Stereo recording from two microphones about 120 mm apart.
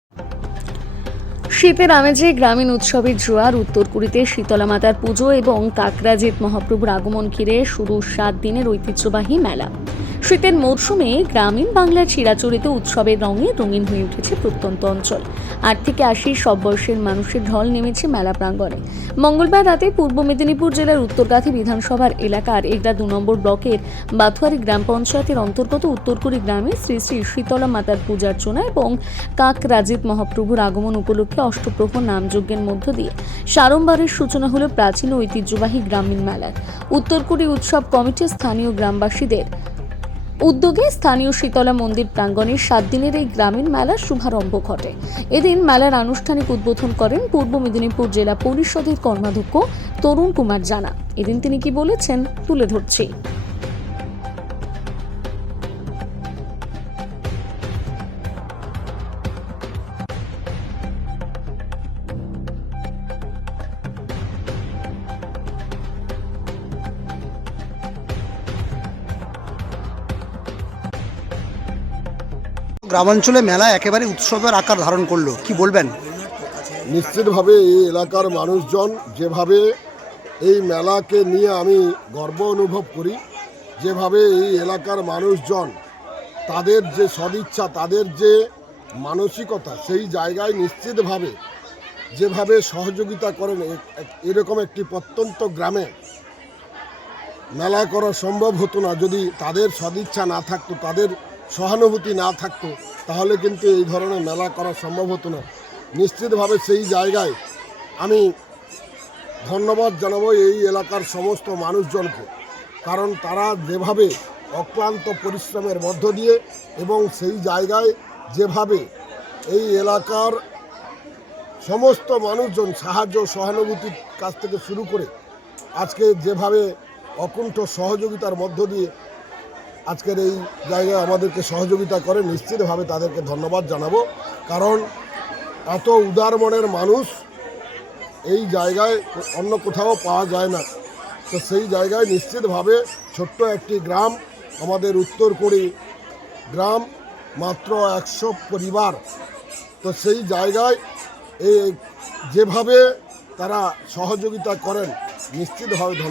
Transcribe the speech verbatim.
শীতের আমেজে গ্রামীণ উৎসবের জোয়ার। উত্তরকুড়িতে শীতলা মাতার পুজো এবং কাকরাজিৎ মহাপ্রভুর আগমন ঘিরে শুরু সাত দিনের ঐতিহ্যবাহী মেলা। শীতের মরশুমে গ্রামীণ বাংলার চিরাচরিত উৎসবের রঙে রঙিন হয়ে উঠেছে প্রত্যন্ত অঞ্চল। আট থেকে আশি সব বয়সের মানুষের ঢল নেমেছে মেলা প্রাঙ্গণে। মঙ্গলবার রাতে পূর্ব মেদিনীপুর জেলার উত্তরগাথী বিধানসভার এলাকার এগরা দু নম্বর ব্লকের বাথুয়ারি গ্রাম পঞ্চায়েতের অন্তর্গত উত্তরকুড়ি গ্রামে শ্রী শ্রী শীতলা মাতার পূজার্চনা এবং কাকরাজিৎ মহাপ্রভুর আগমন উপলক্ষে অষ্টপ্রহর নামযজ্ঞের মধ্য দিয়ে সাড়ম্বরের সূচনা হলো প্রাচীন ঐতিহ্যবাহী গ্রামীণ মেলার। উত্তরকুড়ি উৎসব কমিটি স্থানীয় গ্রামবাসীদের উদ্যোগে স্থানীয় শীতলা মন্দির প্রাঙ্গণে সাত দিনের এই গ্রামীণ মেলার শুভারম্ভ ঘটে। এদিন মেলার আনুষ্ঠানিক উদ্বোধন করেন পূর্ব মেদিনীপুর জেলা পরিষদের কর্মাধ্যক্ষ তরুণ কুমার জানা। এদিন তিনি কি বলেছেন তুলে ধরছি। গ্রামাঞ্চলে মেলা একেবারে উৎসবের আকার ধারণ করলো, কি বলবেন? নিশ্চিতভাবে এই এলাকার মানুষজন যেভাবে এই মেলাকে নিয়ে আমি গর্ব অনুভব করি, যেভাবে এই এলাকার মানুষজন তাদের যে সদিচ্ছা, তাদের যে মানসিকতা, সেই জায়গায় নিশ্চিতভাবে যেভাবে সহযোগিতা করেন, এরকম একটি প্রত্যন্ত গ্রামে মেলা করা সম্ভব হতো না যদি তাদের সদিচ্ছা না থাকতো, তাদের সহানুভূতি না থাকতো, তাহলে কিন্তু এই ধরনের মেলা করা সম্ভব হতো না। নিশ্চিতভাবে সেই জায়গায় আমি ধন্যবাদ জানাবো এই এলাকার সমস্ত মানুষজনকে, কারণ তারা যেভাবে অক্লান্ত পরিশ্রমের মধ্য দিয়ে এবং সেই জায়গায় যেভাবে এই এলাকার সমস্ত মানুষজন সাহায্য সহানুভূতির কাছ থেকে শুরু করে আজকে যেভাবে অকুণ্ঠ সহযোগিতার মধ্য দিয়ে আজকের এই জায়গায় আমাদেরকে সহযোগিতা করে, নিশ্চিতভাবে তাদেরকে ধন্যবাদ জানাবো। কারণ এত উদার মনের মানুষ এই জায়গায় অন্য কোথাও পাওয়া যায় না। তো সেই জায়গায় নিশ্চিতভাবে ছোট্ট একটি গ্রাম, আমাদের উত্তরকুড়ি গ্রাম, মাত্র একশো পরিবার। তো সেই জায়গায় এই যেভাবে তারা সহযোগিতা করেন, নিশ্চিতভাবে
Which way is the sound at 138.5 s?
5° left (ahead or behind).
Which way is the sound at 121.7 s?
25° left (ahead or behind).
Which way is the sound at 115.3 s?
15° left (ahead or behind).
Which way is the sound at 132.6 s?
25° left (ahead or behind).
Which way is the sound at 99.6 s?
5° left (ahead or behind).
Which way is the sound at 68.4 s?
Centre (ahead or behind).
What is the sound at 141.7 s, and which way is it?
Speech, 20° left (ahead or behind).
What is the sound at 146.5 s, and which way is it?
A man's voice, 15° left (ahead or behind).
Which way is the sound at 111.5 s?
20° left (ahead or behind).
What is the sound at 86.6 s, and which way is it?
Speech, 50° left (ahead or behind).